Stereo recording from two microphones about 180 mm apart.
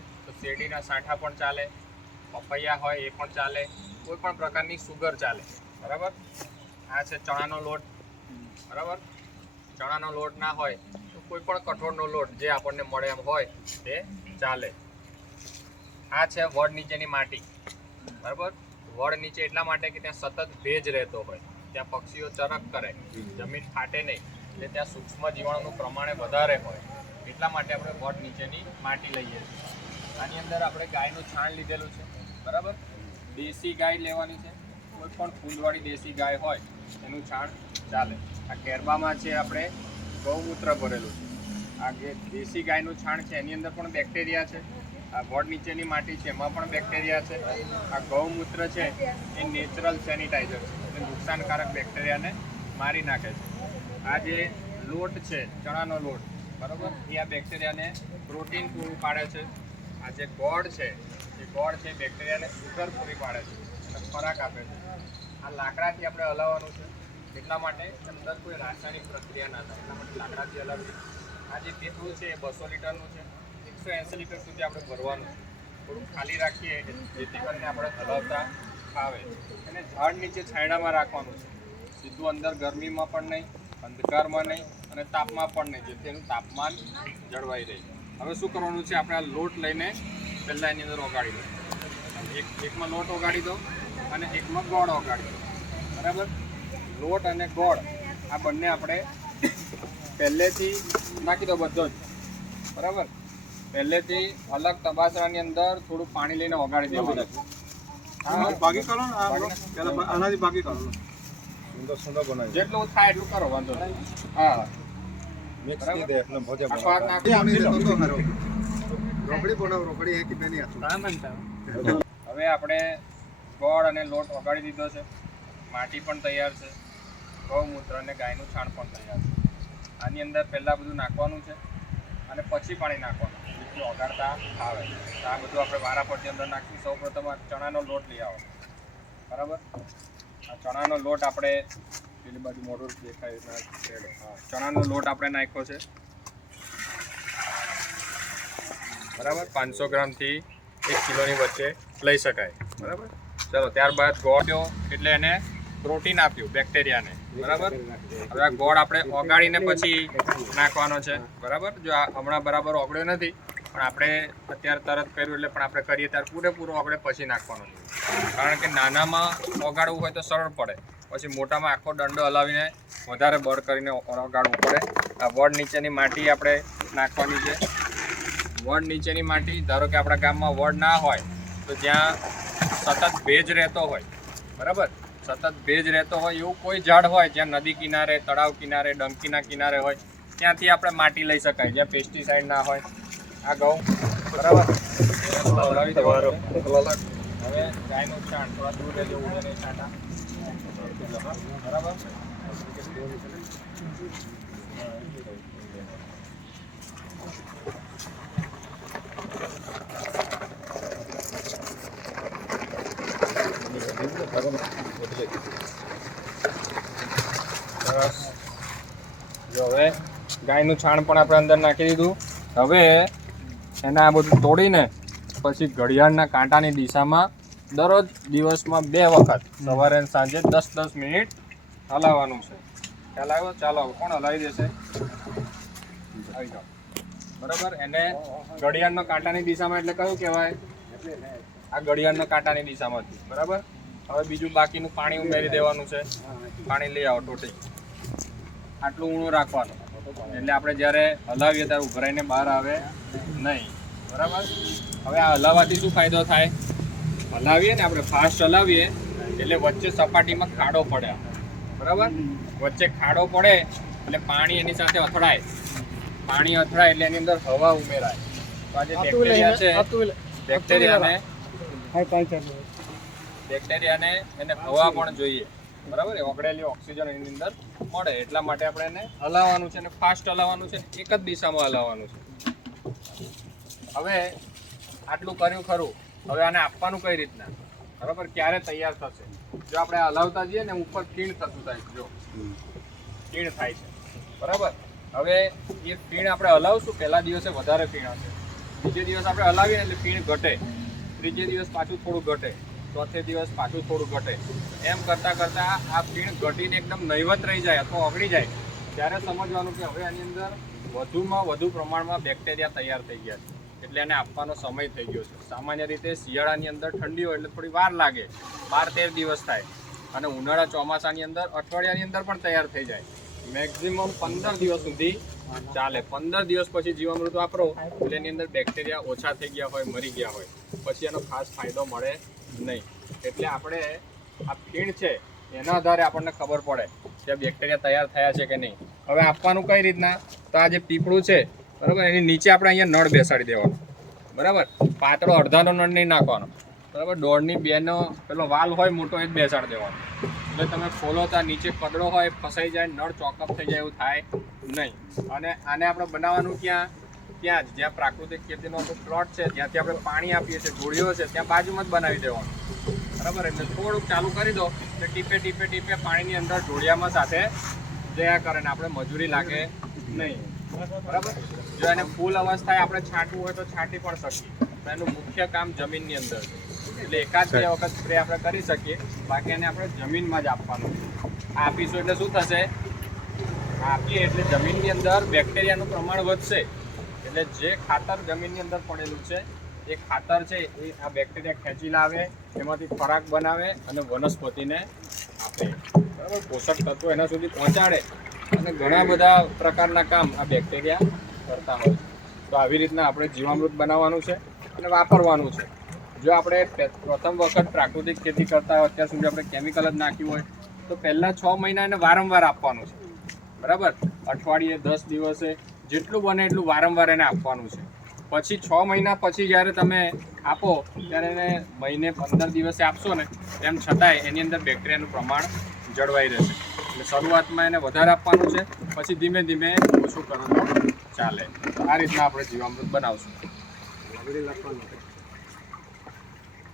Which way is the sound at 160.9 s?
Centre (ahead or behind).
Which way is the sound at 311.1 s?
10° left (ahead or behind).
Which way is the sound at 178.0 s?
Centre (ahead or behind).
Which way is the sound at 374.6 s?
45° left (ahead or behind).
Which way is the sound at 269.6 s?
25° left (ahead or behind).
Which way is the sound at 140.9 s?
10° left (ahead or behind).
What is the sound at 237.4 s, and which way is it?
Speech, 20° left (ahead or behind).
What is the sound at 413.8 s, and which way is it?
Speech, 15° left (ahead or behind).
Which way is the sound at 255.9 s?
30° left (ahead or behind).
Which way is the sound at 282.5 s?
30° left (ahead or behind).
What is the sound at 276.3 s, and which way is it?
Speech, 15° left (ahead or behind).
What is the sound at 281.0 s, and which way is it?
Speech, 65° left (ahead or behind).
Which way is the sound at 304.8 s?
15° left (ahead or behind).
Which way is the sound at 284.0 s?
20° left (ahead or behind).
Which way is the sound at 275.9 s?
25° left (ahead or behind).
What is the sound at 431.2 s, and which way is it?
Speech, 15° left (ahead or behind).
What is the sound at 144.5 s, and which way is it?
Speech, 5° left (ahead or behind).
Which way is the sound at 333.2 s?
Centre (ahead or behind).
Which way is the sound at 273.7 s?
25° left (ahead or behind).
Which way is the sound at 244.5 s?
15° left (ahead or behind).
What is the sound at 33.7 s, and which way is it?
Speech, 25° left (ahead or behind).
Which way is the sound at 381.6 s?
5° left (ahead or behind).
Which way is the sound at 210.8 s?
Centre (ahead or behind).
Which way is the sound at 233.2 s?
10° left (ahead or behind).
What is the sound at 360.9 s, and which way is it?
Speech, 10° right (ahead or behind).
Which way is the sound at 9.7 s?
10° left (ahead or behind).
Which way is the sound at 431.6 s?
5° left (ahead or behind).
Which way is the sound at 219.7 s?
45° left (ahead or behind).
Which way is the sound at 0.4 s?
5° left (ahead or behind).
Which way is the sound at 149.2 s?
5° left (ahead or behind).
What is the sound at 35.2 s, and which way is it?
Speech, 25° left (ahead or behind).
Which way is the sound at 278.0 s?
30° left (ahead or behind).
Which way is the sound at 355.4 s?
5° left (ahead or behind).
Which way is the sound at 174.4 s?
20° left (ahead or behind).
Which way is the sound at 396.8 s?
40° left (ahead or behind).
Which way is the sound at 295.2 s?
25° left (ahead or behind).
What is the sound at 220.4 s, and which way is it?
Speech, 40° left (ahead or behind).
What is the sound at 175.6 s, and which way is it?
Speech, 5° left (ahead or behind).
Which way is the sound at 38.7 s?
10° left (ahead or behind).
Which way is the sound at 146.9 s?
5° right (ahead or behind).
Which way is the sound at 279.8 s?
45° left (ahead or behind).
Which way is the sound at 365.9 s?
10° left (ahead or behind).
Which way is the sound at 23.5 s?
10° left (ahead or behind).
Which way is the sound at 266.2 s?
30° left (ahead or behind).